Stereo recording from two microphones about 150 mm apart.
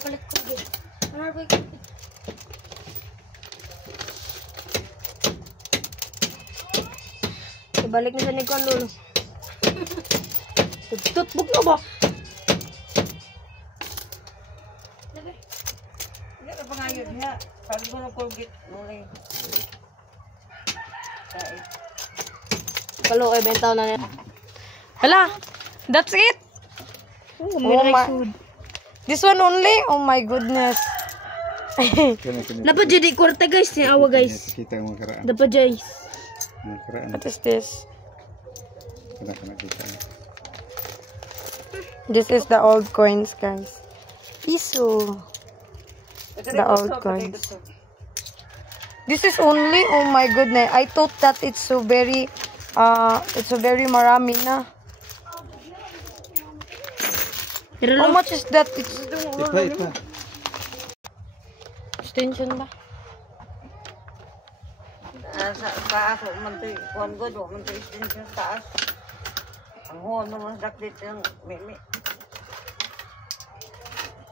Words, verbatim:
collect ko din. Ano ba yung balik na sa nagkuhan lolo. Tutbog na ba? Labi. Hindi ka pangayod niya. Pag mo ng Colgate, mulay. Palo ay bentaw na niya. Hala, that's it. Oh, my food. This one only? Oh my goodness. Dapat jadi kwarta guys, ni awa guys. Dapat guys. What is this? This is the old coins, guys. Piso. The old coins. This is only, oh my goodness. I thought that it's so very, uh, it's so very marami na. How much is that? It's extension ba? Sa taas, manti, kuhan ko, manti extension sa taas. Ang huwan naman sakit yung mimi.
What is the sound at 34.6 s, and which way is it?
Speech, 65° left (ahead or behind).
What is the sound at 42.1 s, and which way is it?
Speech, 10° left (ahead or behind).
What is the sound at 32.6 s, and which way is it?
Speech, 90° left.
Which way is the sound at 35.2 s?
40° left (ahead or behind).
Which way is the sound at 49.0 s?
10° left (ahead or behind).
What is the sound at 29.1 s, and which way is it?
Speech, 5° left (ahead or behind).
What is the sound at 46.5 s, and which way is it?
Speech, 10° left (ahead or behind).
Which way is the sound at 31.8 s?
15° left (ahead or behind).